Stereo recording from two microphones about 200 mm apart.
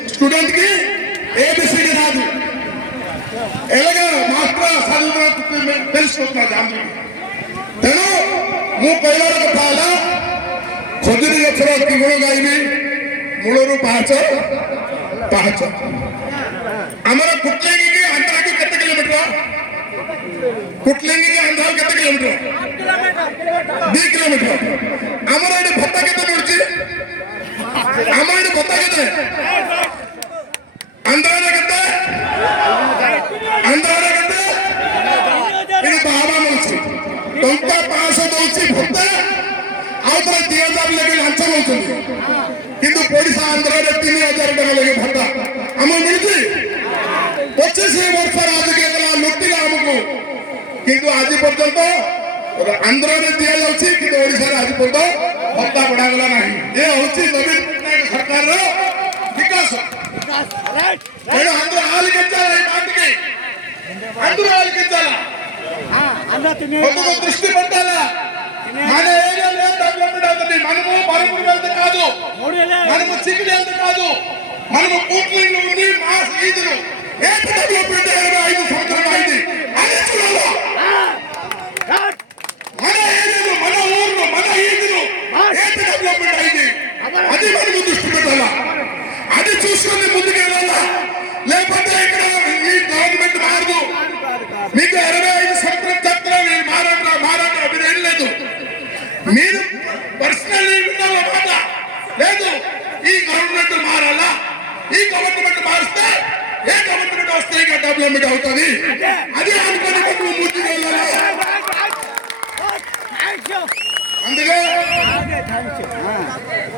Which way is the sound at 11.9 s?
50° left (ahead or behind).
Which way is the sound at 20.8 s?
45° left (ahead or behind).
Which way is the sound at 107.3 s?
50° left (ahead or behind).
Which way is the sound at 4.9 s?
10° left (ahead or behind).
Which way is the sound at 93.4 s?
50° left (ahead or behind).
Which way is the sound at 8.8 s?
25° left (ahead or behind).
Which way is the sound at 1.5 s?
10° left (ahead or behind).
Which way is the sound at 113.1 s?
55° left (ahead or behind).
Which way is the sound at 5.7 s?
10° left (ahead or behind).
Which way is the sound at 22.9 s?
55° left (ahead or behind).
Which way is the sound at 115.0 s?
45° left (ahead or behind).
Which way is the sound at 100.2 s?
50° left (ahead or behind).